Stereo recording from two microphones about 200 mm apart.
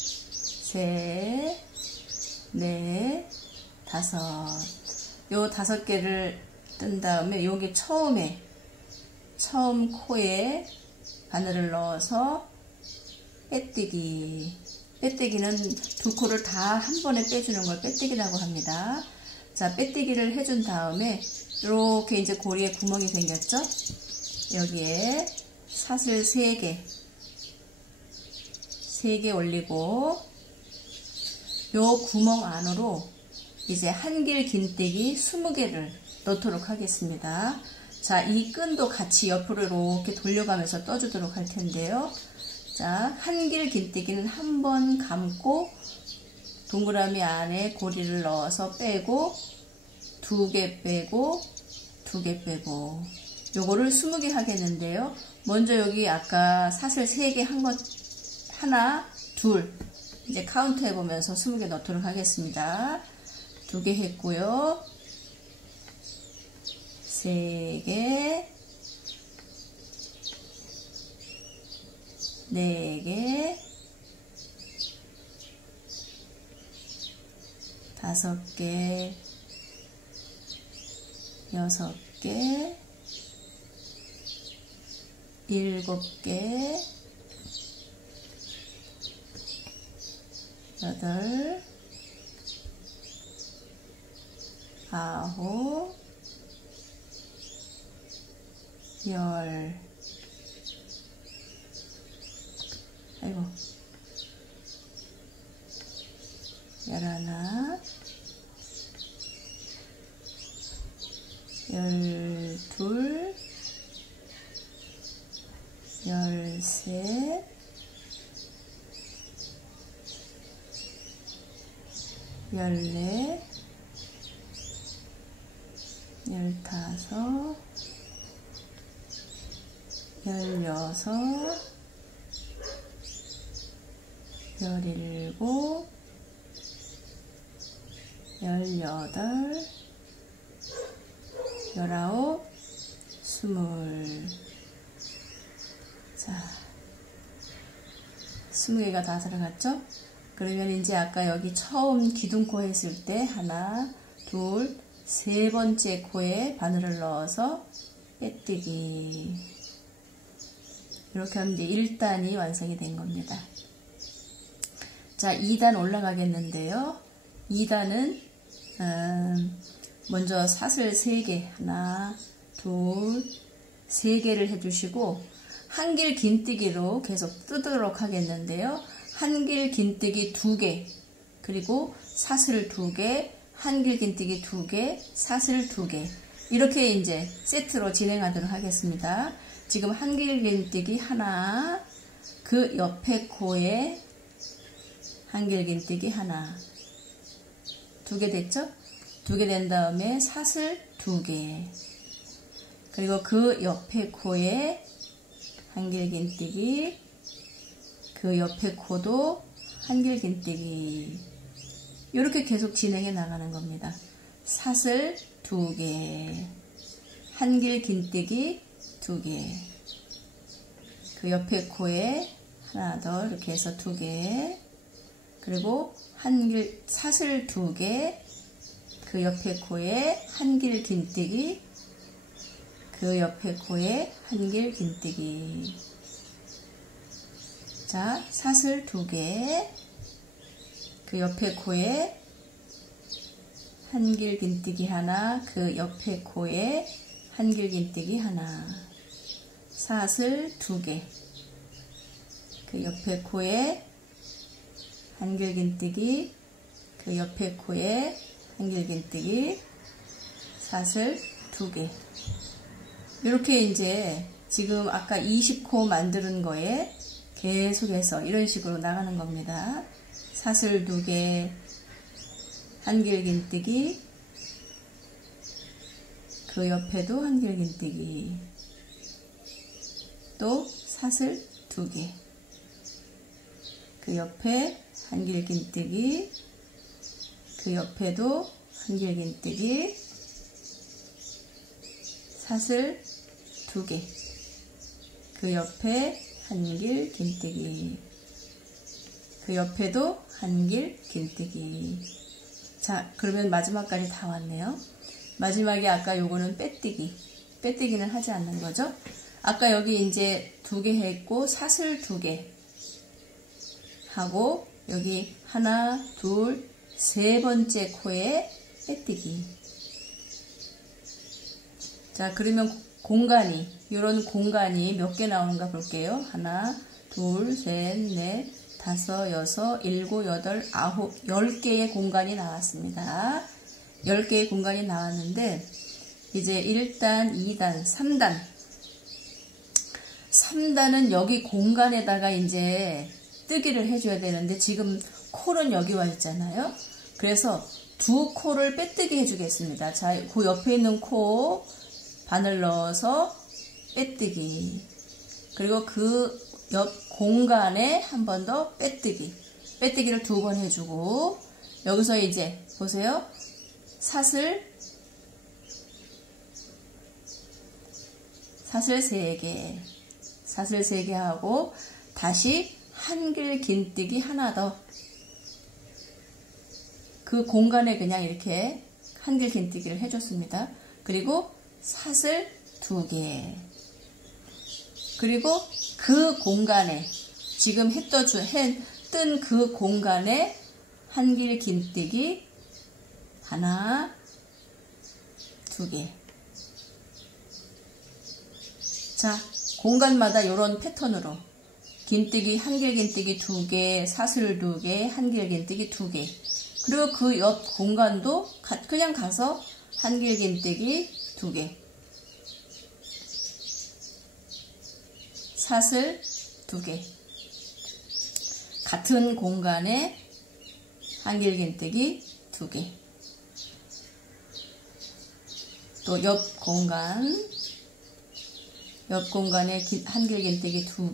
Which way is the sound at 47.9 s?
15° right (ahead or behind).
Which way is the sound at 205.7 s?
20° right (ahead or behind).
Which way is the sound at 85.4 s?
20° right (ahead or behind).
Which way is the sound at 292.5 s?
15° right (ahead or behind).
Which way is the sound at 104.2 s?
50° left (ahead or behind).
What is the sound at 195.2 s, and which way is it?
A woman's voice, 20° right (ahead or behind).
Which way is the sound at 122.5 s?
15° right (ahead or behind).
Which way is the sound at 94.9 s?
20° right (ahead or behind).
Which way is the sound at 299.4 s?
15° right (ahead or behind).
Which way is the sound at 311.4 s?
20° right (ahead or behind).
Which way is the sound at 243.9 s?
20° right (ahead or behind).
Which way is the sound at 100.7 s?
50° left (ahead or behind).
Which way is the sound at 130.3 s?
15° right (ahead or behind).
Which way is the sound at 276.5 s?
15° right (ahead or behind).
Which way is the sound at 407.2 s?
20° right (ahead or behind).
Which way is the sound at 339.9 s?
20° right (ahead or behind).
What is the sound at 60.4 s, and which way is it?
A woman's voice, 20° right (ahead or behind).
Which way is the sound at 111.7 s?
15° right (ahead or behind).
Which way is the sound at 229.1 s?
15° right (ahead or behind).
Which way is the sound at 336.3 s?
15° right (ahead or behind).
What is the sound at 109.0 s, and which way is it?
Bird, 50° left (ahead or behind).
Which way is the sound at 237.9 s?
20° right (ahead or behind).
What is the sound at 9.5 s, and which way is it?
Speech, 15° right (ahead or behind).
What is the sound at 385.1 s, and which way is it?
A child's voice, 15° right (ahead or behind).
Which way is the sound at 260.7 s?
20° right (ahead or behind).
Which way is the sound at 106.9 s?
15° right (ahead or behind).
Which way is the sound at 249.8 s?
20° right (ahead or behind).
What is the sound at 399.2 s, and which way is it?
Speech, 15° right (ahead or behind).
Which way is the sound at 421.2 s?
20° right (ahead or behind).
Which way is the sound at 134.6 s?
15° right (ahead or behind).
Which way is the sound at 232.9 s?
15° right (ahead or behind).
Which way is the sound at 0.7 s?
15° right (ahead or behind).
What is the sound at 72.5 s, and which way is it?
Speech, 15° right (ahead or behind).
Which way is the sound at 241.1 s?
15° right (ahead or behind).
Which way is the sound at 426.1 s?
20° right (ahead or behind).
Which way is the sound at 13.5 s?
15° right (ahead or behind).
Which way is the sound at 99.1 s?
15° right (ahead or behind).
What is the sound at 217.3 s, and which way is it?
A woman's voice, 20° right (ahead or behind).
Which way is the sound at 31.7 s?
20° right (ahead or behind).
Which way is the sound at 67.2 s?
15° right (ahead or behind).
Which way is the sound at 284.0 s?
20° right (ahead or behind).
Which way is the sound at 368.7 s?
20° right (ahead or behind).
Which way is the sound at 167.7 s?
15° right (ahead or behind).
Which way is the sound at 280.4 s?
20° right (ahead or behind).